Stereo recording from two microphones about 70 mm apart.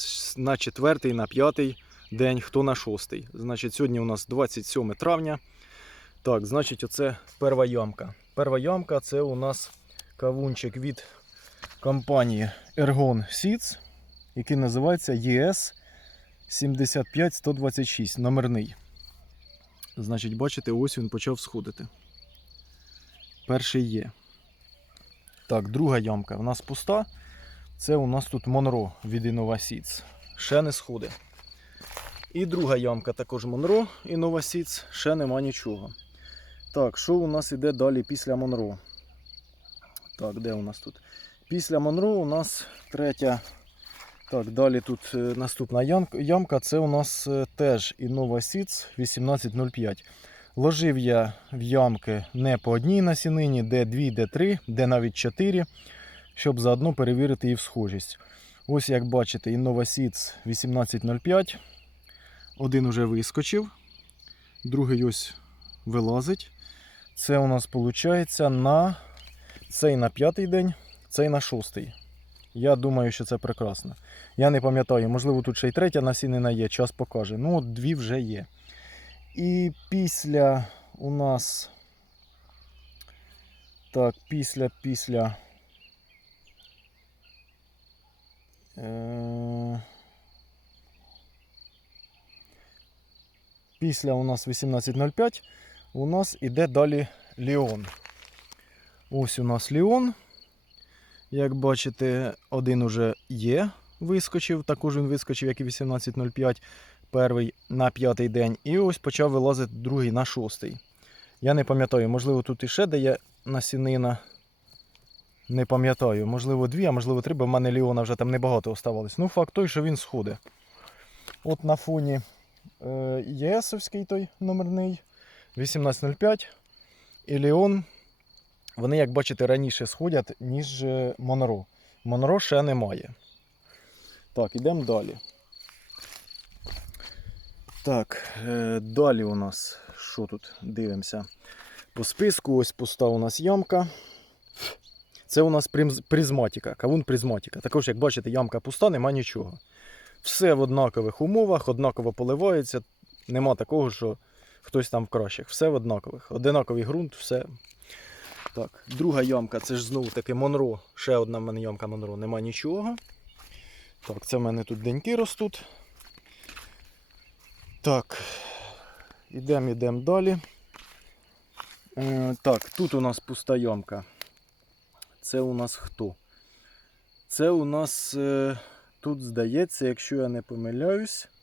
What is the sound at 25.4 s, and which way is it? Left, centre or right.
Speech, centre.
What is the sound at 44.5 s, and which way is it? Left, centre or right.
Speech, left.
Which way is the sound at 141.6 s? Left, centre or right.
Left.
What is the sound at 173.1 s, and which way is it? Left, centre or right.
Speech, left.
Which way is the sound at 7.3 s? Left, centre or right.
Centre.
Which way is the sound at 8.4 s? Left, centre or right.
Centre.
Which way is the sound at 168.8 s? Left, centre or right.
Right.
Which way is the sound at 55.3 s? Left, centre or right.
Centre.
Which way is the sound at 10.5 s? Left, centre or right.
Centre.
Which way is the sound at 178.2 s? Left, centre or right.
Centre.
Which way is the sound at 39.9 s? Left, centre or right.
Left.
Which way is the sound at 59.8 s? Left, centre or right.
Left.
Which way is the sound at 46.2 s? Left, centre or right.
Centre.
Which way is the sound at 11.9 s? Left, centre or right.
Centre.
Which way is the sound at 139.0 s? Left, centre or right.
Left.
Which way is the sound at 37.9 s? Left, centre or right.
Left.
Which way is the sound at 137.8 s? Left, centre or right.
Left.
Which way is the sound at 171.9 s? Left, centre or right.
Centre.